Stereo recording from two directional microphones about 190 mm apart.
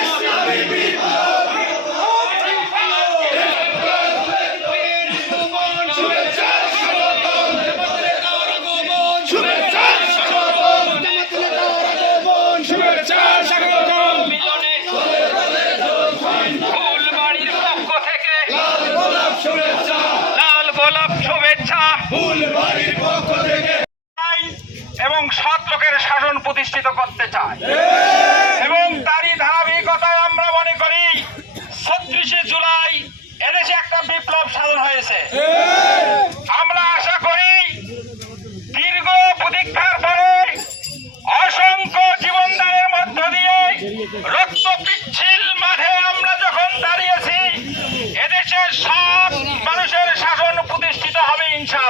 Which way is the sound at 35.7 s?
15° left (ahead or behind).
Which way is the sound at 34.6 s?
40° right (ahead or behind).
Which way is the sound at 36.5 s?
25° right (ahead or behind).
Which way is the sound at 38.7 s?
15° right (ahead or behind).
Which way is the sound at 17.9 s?
20° right (ahead or behind).